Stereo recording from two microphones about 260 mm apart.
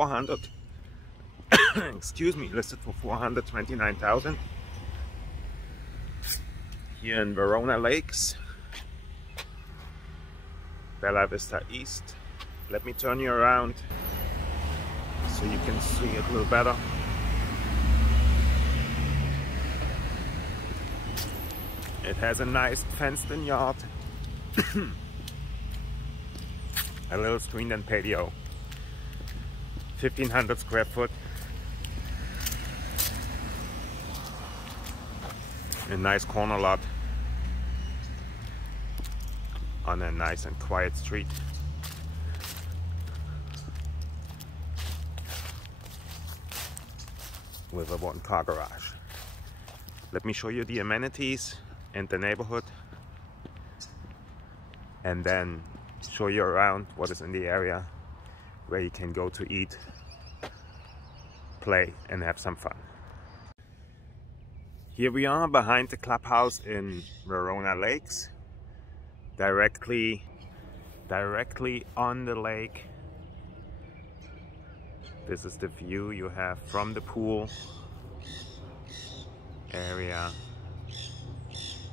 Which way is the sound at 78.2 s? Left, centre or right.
Right.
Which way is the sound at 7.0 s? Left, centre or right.
Centre.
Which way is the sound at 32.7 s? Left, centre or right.
Right.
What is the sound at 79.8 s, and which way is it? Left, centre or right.
Speech, centre.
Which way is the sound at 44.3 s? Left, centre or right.
Centre.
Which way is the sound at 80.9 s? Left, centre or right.
Right.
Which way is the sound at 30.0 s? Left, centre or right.
Centre.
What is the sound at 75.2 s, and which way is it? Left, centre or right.
Speech, centre.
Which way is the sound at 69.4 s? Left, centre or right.
Centre.